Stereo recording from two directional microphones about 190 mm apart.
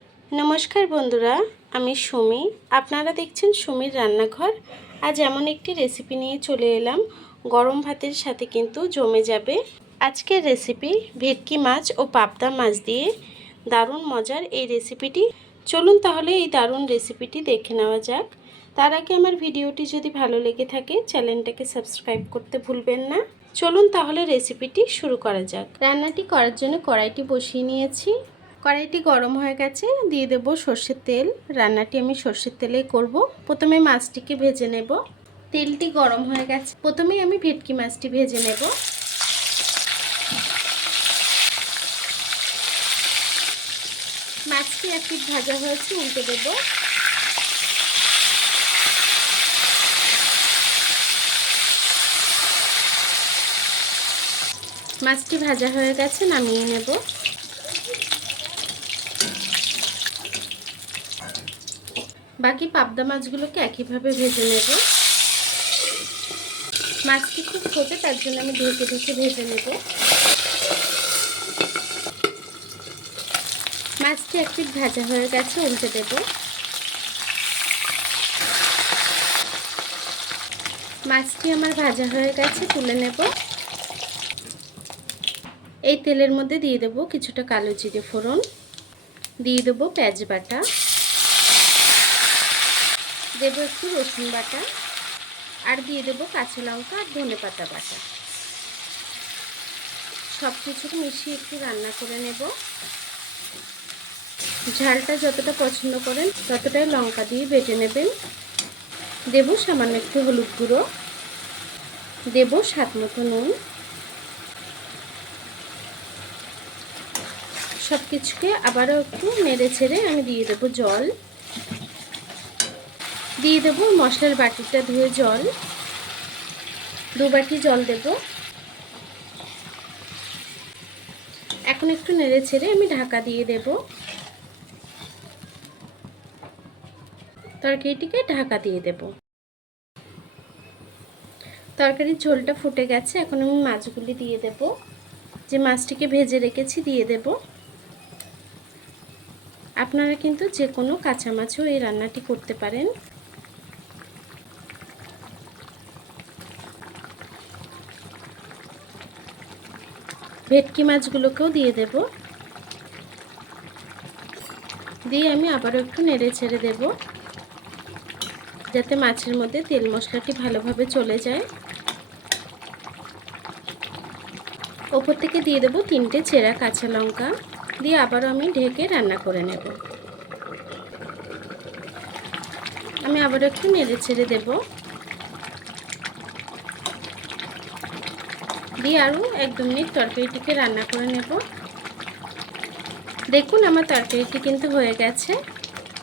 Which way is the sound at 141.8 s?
65° right (ahead or behind).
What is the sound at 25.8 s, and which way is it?
Speech, 25° right (ahead or behind).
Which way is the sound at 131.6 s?
55° right (ahead or behind).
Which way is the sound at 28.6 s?
50° right (ahead or behind).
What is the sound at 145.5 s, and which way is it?
Speech, 60° right (ahead or behind).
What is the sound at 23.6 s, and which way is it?
Speech, 5° left (ahead or behind).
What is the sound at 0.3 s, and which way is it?
A woman's voice, 5° left (ahead or behind).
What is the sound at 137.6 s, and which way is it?
Speech, 60° right (ahead or behind).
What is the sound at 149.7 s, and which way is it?
Speech, 65° right (ahead or behind).